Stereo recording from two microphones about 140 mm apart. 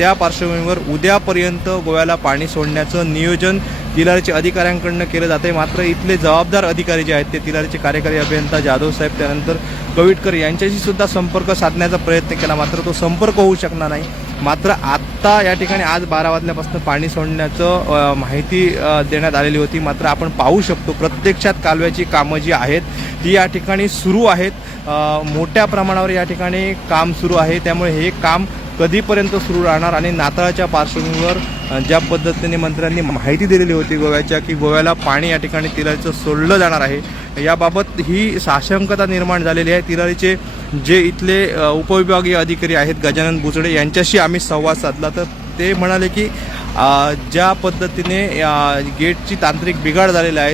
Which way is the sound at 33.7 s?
20° left (ahead or behind).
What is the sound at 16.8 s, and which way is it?
Speech, 5° left (ahead or behind).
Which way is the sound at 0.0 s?
Centre (ahead or behind).